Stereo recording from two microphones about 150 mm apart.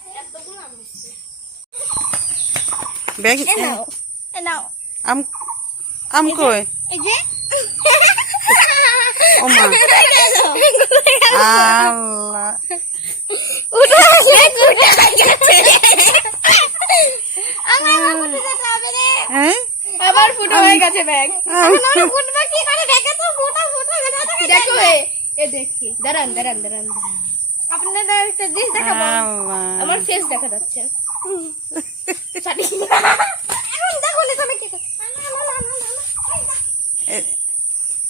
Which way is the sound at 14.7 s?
85° left.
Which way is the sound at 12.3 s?
20° right (ahead or behind).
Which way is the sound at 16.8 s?
75° left (ahead or behind).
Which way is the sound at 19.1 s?
25° left (ahead or behind).